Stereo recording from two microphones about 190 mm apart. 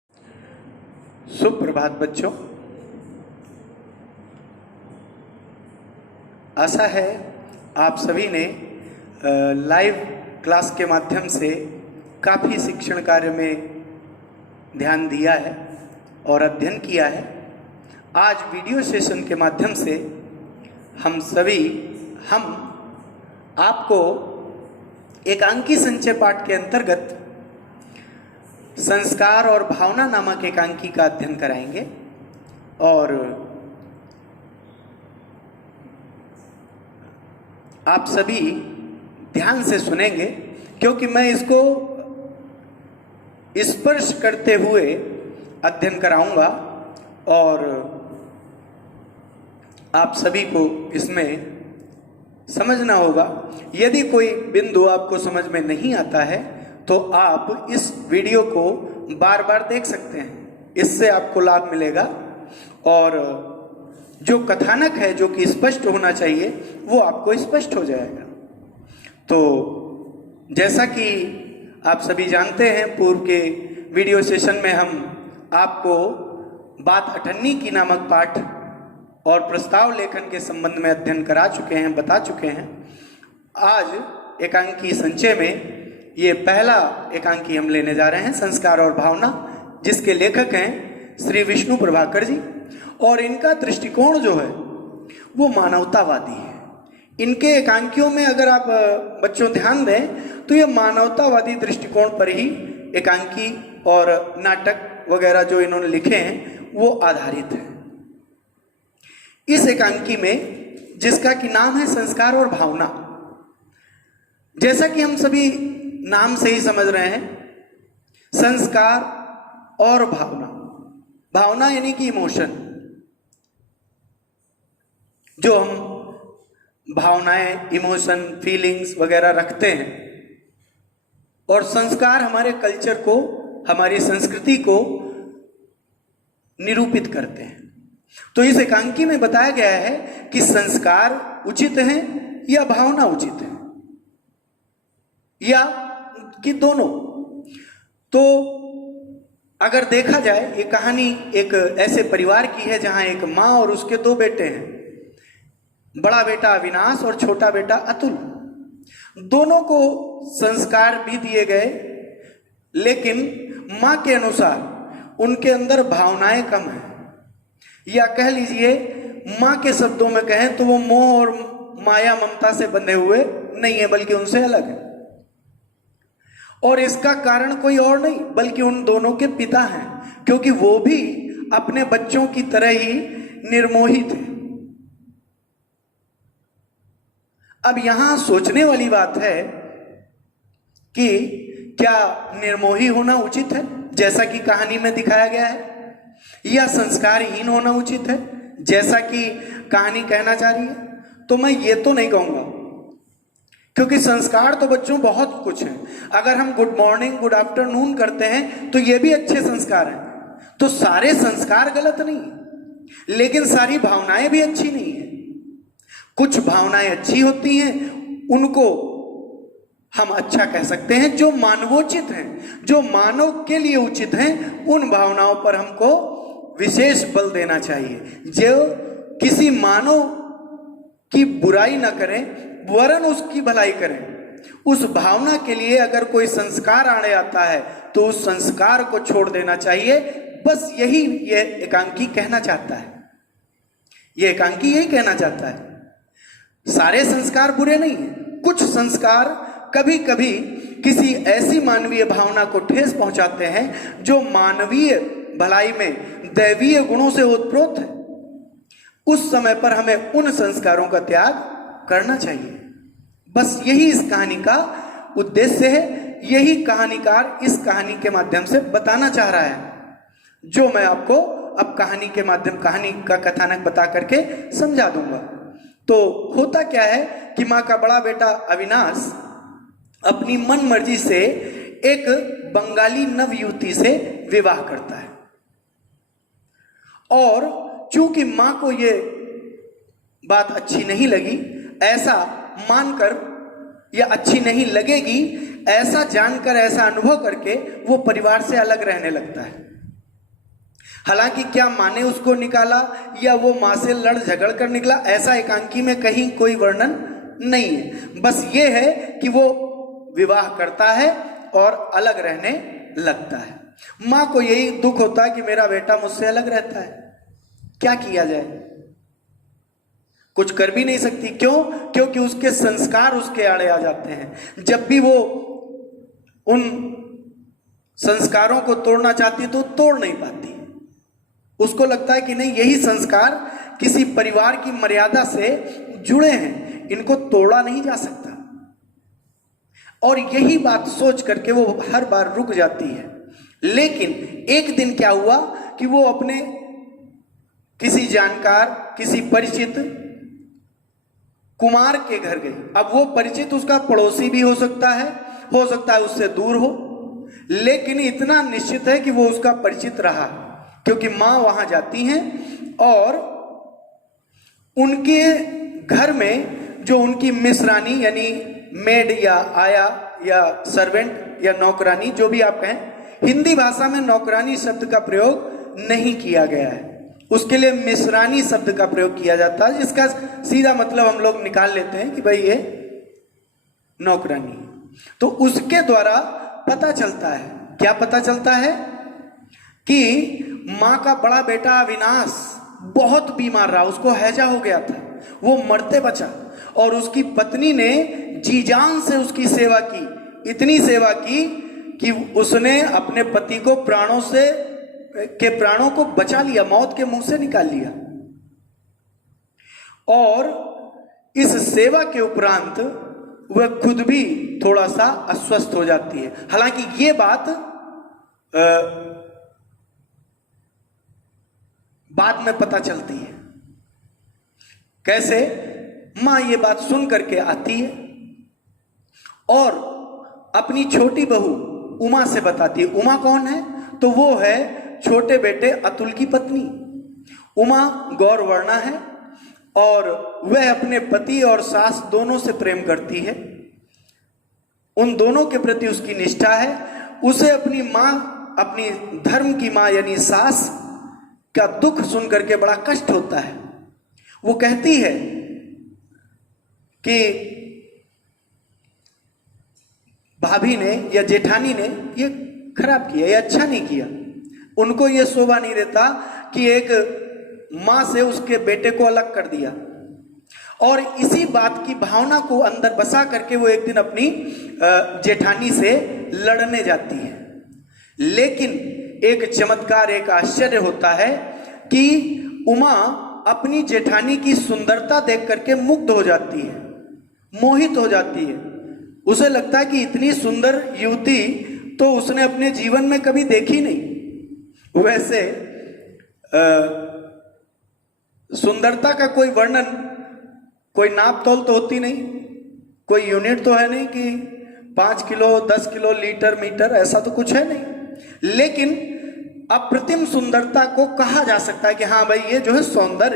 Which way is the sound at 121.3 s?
55° left (ahead or behind).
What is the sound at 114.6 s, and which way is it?
A man's voice, 55° left (ahead or behind).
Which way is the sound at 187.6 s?
55° left (ahead or behind).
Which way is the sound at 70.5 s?
55° left (ahead or behind).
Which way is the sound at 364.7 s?
55° left (ahead or behind).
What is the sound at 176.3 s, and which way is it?
Speech, 55° left (ahead or behind).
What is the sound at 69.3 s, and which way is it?
A man's voice, 55° left (ahead or behind).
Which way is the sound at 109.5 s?
55° left (ahead or behind).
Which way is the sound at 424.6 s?
55° left (ahead or behind).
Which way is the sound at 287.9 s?
55° left (ahead or behind).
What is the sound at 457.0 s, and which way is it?
A man's voice, 55° left (ahead or behind).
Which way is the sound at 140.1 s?
55° left (ahead or behind).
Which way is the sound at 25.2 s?
55° left (ahead or behind).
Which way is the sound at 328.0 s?
55° left (ahead or behind).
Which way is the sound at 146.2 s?
55° left (ahead or behind).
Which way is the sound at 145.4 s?
55° left (ahead or behind).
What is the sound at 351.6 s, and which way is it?
A woman's voice, 55° left (ahead or behind).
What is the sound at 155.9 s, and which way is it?
A woman's voice, 55° left (ahead or behind).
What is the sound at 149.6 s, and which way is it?
A woman's voice, 55° left (ahead or behind).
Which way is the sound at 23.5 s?
55° left (ahead or behind).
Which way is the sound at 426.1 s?
55° left (ahead or behind).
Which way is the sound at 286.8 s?
55° left (ahead or behind).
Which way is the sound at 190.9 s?
55° left (ahead or behind).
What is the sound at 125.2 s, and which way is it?
Speech, 55° left (ahead or behind).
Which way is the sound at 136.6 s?
55° left (ahead or behind).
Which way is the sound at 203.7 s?
55° left (ahead or behind).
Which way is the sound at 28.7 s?
55° left (ahead or behind).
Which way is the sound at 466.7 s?
55° left (ahead or behind).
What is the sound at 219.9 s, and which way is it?
A man's voice, 55° left (ahead or behind).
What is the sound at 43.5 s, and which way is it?
Speech, 55° left (ahead or behind).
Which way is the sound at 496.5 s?
55° left (ahead or behind).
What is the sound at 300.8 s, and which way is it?
A man's voice, 55° left (ahead or behind).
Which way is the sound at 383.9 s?
55° left (ahead or behind).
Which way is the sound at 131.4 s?
55° left (ahead or behind).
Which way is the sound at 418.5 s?
55° left (ahead or behind).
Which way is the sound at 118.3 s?
55° left (ahead or behind).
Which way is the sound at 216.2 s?
55° left (ahead or behind).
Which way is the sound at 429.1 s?
55° left (ahead or behind).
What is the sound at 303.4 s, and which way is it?
A man's voice, 55° left (ahead or behind).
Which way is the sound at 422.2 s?
55° left (ahead or behind).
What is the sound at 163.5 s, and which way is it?
A man's voice, 55° left (ahead or behind).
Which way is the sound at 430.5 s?
55° left (ahead or behind).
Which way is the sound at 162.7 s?
55° left (ahead or behind).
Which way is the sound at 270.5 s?
55° left (ahead or behind).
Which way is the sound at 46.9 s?
55° left (ahead or behind).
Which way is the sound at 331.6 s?
55° left (ahead or behind).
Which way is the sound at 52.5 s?
55° left (ahead or behind).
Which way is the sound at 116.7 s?
55° left (ahead or behind).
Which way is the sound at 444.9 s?
55° left (ahead or behind).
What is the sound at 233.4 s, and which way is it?
A woman's voice, 55° left (ahead or behind).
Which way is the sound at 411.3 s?
55° left (ahead or behind).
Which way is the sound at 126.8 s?
55° left (ahead or behind).